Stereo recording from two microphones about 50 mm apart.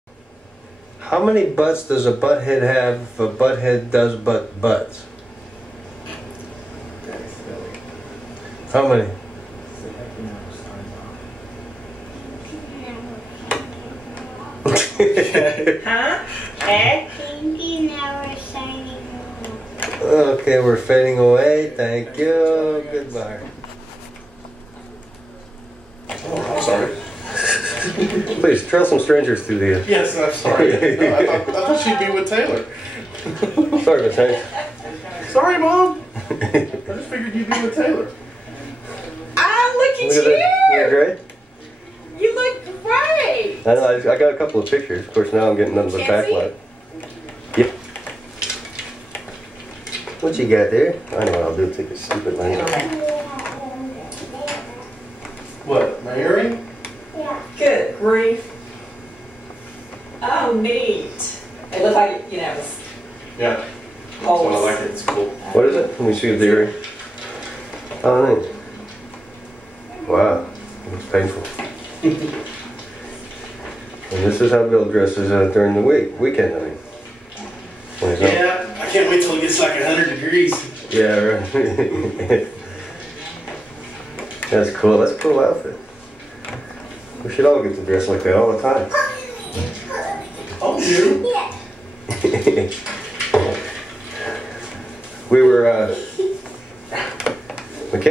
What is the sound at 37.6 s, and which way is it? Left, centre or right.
A man's voice, left.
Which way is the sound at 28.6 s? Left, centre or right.
Left.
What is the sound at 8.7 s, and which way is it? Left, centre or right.
Speech, centre.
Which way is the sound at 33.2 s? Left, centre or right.
Centre.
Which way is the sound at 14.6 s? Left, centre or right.
Centre.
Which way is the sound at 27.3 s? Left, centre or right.
Centre.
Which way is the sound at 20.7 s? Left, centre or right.
Centre.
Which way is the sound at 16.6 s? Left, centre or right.
Left.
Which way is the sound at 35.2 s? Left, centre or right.
Centre.